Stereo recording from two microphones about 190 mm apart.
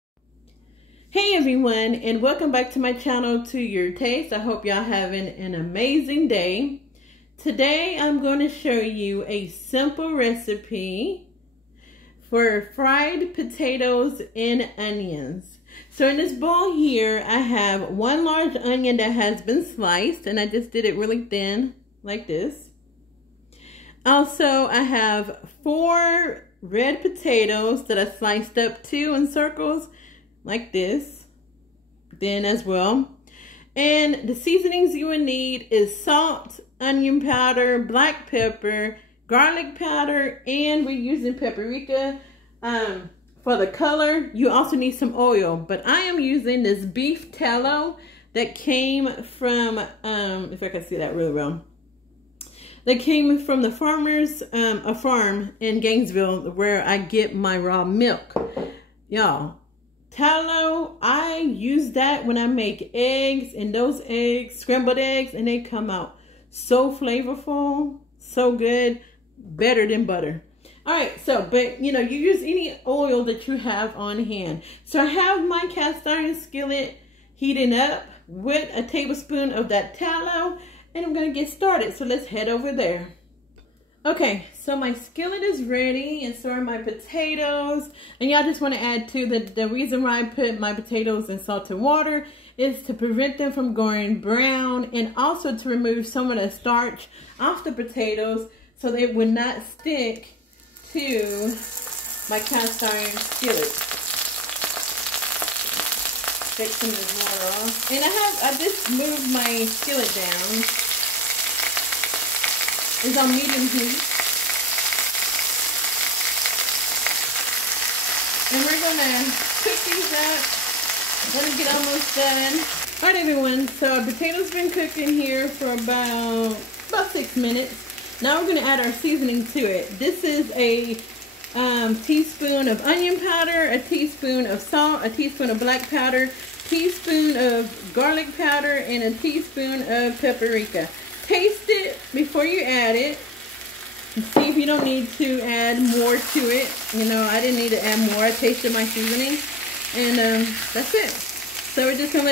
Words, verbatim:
Hey everyone, and welcome back to my channel, To Your Taste. I hope y'all having an amazing day. Today I'm going to show you a simple recipe for fried potatoes and onions. So in this bowl here, I have one large onion that has been sliced, and I just did it really thin like this. Also, I have four red potatoes that I sliced up too in circles like this, then as well. And the seasonings you would need is salt, onion powder, black pepper, garlic powder, and we're using paprika um, for the color. You also need some oil, but I am using this beef tallow that came from, um, if I can see that really well, that came from the farmers, um, a farm in Gainesville where I get my raw milk. Y'all, tallow, I use that when I make eggs, and those eggs, scrambled eggs, and they come out so flavorful, so good, better than butter. All right, so, but you know, you use any oil that you have on hand. So I have my cast iron skillet heating up with a tablespoon of that tallow, and I'm gonna get started. So let's head over there. Okay, so my skillet is ready, and so are my potatoes. And y'all just want to add too that the reason why I put my potatoes in salted water is to prevent them from going brown, and also to remove some of the starch off the potatoes so they would not stick to my cast iron skillet. Take some of this water off. And I have, I just moved my skillet down. It's on medium heat. And we're gonna cook these up. Let them get almost done. All right, everyone, so our potatoes been cooking here for about, about six minutes. Now we're gonna add our seasoning to it. This is a um, teaspoon of onion powder, a teaspoon of salt, a teaspoon of black powder, teaspoon of garlic powder, and a teaspoon of paprika. Taste it before you add it and see if you don't need to add more to it. You know, I didn't need to add more. I tasted my seasoning, and um, that's it. So we're just gonna let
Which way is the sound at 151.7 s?
50° left (ahead or behind).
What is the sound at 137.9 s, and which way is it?
Speech, 55° left (ahead or behind).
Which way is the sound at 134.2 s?
60° left (ahead or behind).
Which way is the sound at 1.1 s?
35° left (ahead or behind).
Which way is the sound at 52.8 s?
35° left (ahead or behind).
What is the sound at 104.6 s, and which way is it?
Frying, 5° left (ahead or behind).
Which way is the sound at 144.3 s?
35° left (ahead or behind).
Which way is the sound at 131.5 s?
30° left (ahead or behind).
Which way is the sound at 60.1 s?
35° left (ahead or behind).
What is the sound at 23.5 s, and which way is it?
A woman's voice, 35° left (ahead or behind).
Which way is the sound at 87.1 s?
40° left (ahead or behind).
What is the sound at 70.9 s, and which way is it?
A woman's voice, 30° left (ahead or behind).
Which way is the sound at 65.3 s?
35° left (ahead or behind).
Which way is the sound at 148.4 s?
50° left (ahead or behind).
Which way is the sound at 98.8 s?
50° left (ahead or behind).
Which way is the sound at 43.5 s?
15° left (ahead or behind).